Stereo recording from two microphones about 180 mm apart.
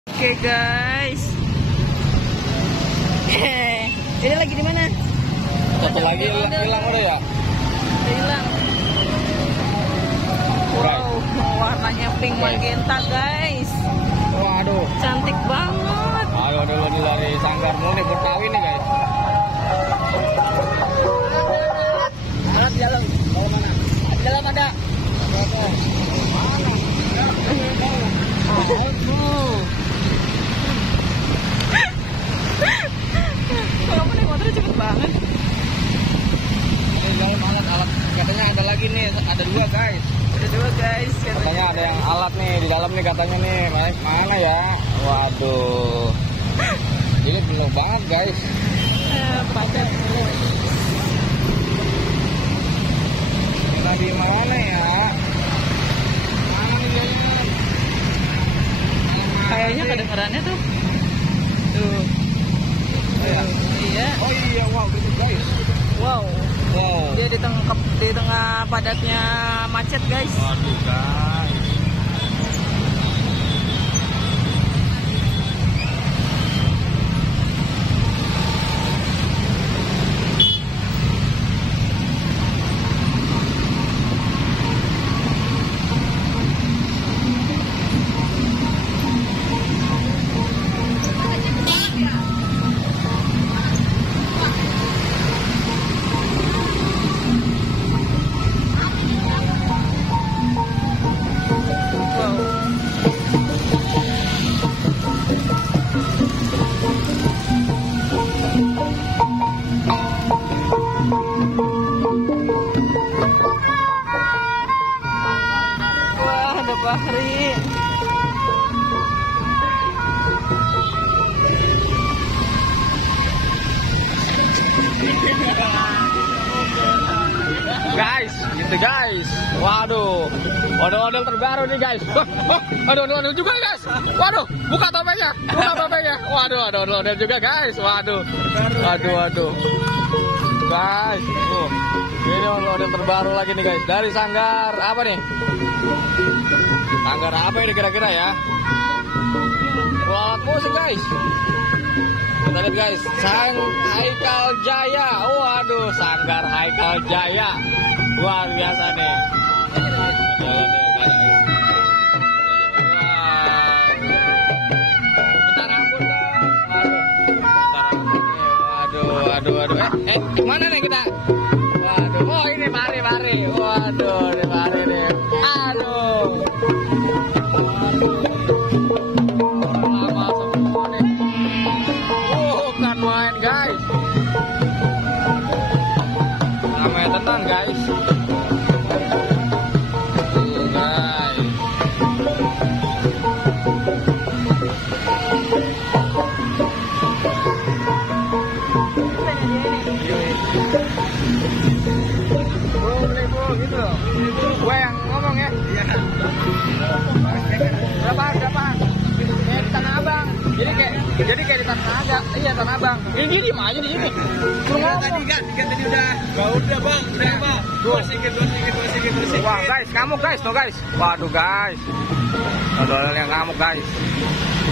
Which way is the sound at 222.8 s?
15° right (ahead or behind).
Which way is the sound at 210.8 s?
20° right (ahead or behind).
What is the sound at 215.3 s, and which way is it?
Speech, 60° right (ahead or behind).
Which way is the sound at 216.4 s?
40° right (ahead or behind).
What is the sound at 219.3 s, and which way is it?
Speech, 15° right (ahead or behind).